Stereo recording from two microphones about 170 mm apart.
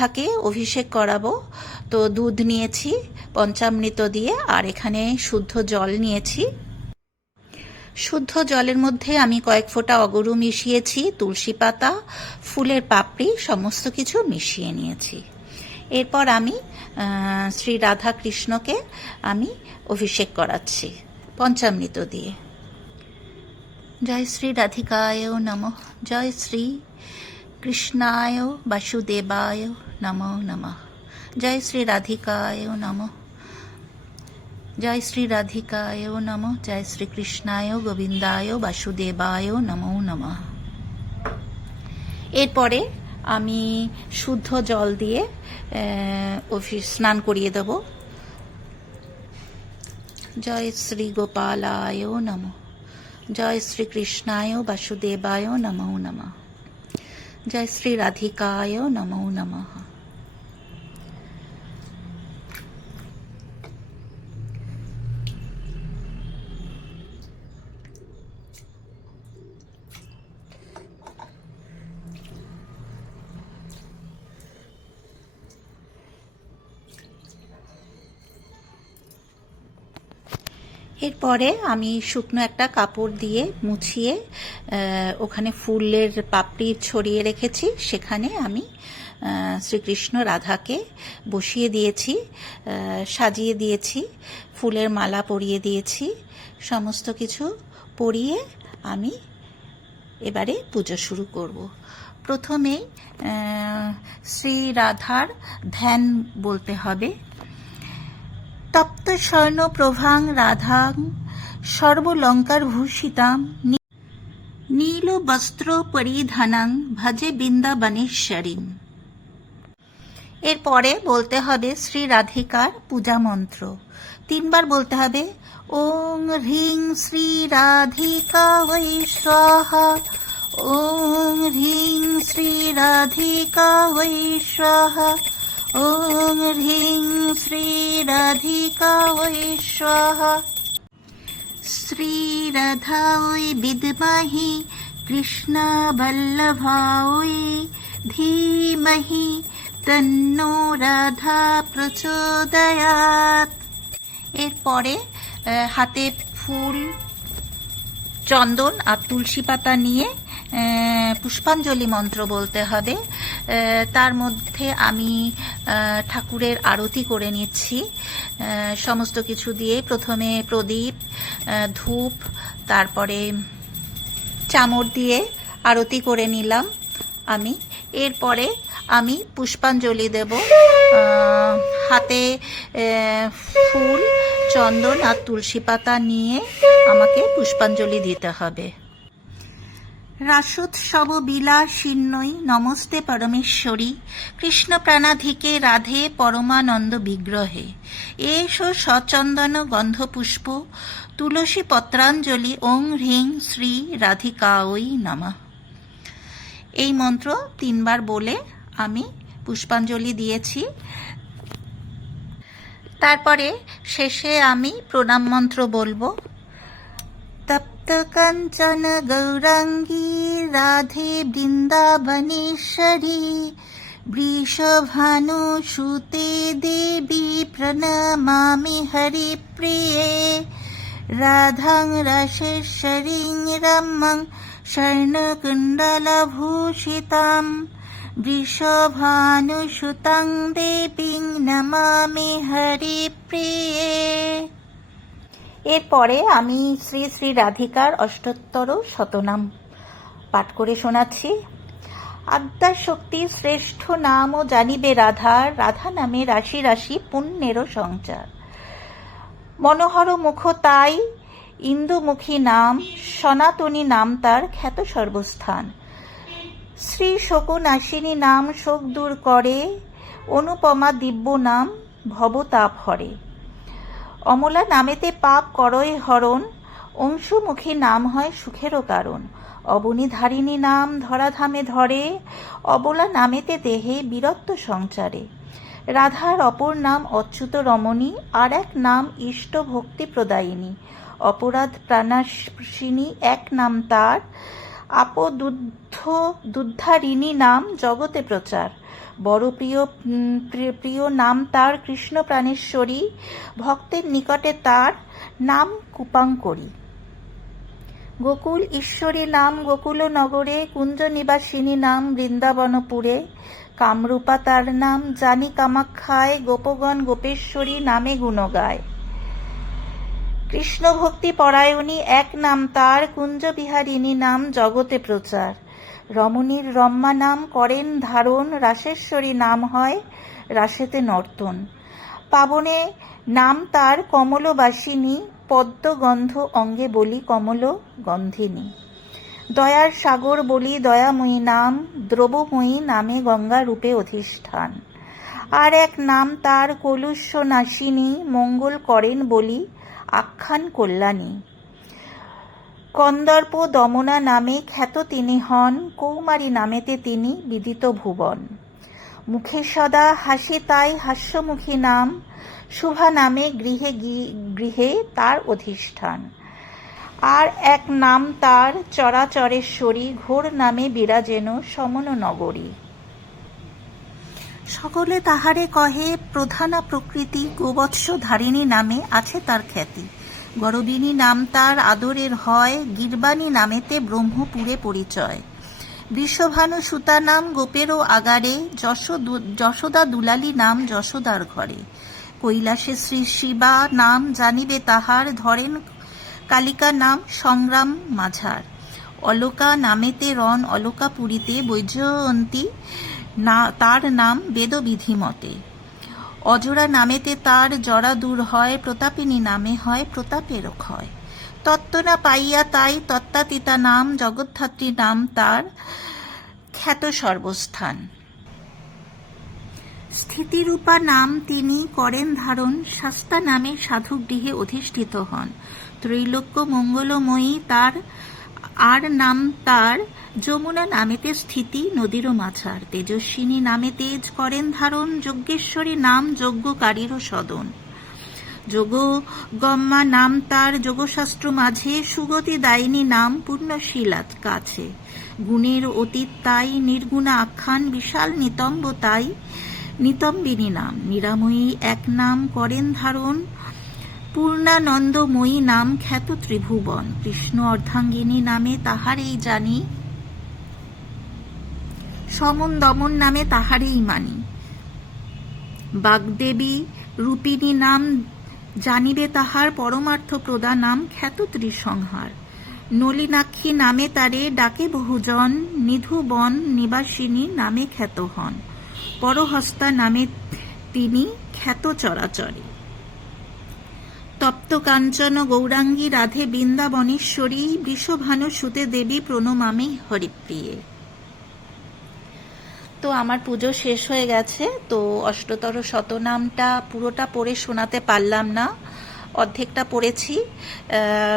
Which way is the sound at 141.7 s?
Centre (ahead or behind).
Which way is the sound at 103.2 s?
15° left (ahead or behind).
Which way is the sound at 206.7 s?
Centre (ahead or behind).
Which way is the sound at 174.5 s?
Centre (ahead or behind).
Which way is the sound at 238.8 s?
15° left (ahead or behind).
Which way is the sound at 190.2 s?
15° left (ahead or behind).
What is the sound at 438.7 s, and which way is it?
A woman's voice, 10° left (ahead or behind).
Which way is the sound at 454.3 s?
10° left (ahead or behind).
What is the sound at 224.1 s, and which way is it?
Mantra, 20° left (ahead or behind).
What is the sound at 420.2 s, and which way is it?
A woman's voice, 10° left (ahead or behind).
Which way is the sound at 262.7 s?
10° left (ahead or behind).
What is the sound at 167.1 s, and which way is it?
Speech, 5° right (ahead or behind).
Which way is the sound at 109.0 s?
15° left (ahead or behind).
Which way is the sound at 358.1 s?
15° left (ahead or behind).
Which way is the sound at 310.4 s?
20° left (ahead or behind).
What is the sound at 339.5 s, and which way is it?
A woman's voice, 15° left (ahead or behind).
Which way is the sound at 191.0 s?
15° left (ahead or behind).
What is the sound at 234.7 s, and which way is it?
Music, 15° left (ahead or behind).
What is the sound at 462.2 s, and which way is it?
A woman's voice, 15° left (ahead or behind).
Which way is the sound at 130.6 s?
Centre (ahead or behind).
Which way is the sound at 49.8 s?
20° right (ahead or behind).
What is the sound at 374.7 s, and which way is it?
Speech, 15° left (ahead or behind).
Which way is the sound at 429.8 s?
10° left (ahead or behind).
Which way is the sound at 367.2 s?
15° left (ahead or behind).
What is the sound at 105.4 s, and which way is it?
A woman's voice, 25° left (ahead or behind).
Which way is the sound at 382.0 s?
20° left (ahead or behind).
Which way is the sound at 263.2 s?
10° left (ahead or behind).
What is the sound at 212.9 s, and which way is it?
A woman's voice, centre (ahead or behind).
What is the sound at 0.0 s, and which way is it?
A woman's voice, centre (ahead or behind).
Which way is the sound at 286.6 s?
15° left (ahead or behind).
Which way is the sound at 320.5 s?
15° left (ahead or behind).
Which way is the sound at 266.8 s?
15° left (ahead or behind).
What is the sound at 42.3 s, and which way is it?
A woman's voice, centre (ahead or behind).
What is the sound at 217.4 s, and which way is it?
Music, 15° left (ahead or behind).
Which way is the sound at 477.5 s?
10° left (ahead or behind).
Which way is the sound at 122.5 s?
20° left (ahead or behind).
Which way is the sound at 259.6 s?
10° left (ahead or behind).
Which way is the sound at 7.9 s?
Centre (ahead or behind).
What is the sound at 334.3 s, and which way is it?
A woman's voice, 15° left (ahead or behind).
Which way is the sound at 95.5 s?
Centre (ahead or behind).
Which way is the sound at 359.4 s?
15° left (ahead or behind).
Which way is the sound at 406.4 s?
25° left (ahead or behind).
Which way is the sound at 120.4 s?
5° left (ahead or behind).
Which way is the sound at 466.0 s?
15° left (ahead or behind).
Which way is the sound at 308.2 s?
15° left (ahead or behind).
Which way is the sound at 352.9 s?
15° left (ahead or behind).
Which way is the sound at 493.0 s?
5° left (ahead or behind).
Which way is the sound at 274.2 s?
10° left (ahead or behind).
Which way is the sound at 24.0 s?
Centre (ahead or behind).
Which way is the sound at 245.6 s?
15° left (ahead or behind).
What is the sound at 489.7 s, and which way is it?
A woman's voice, centre (ahead or behind).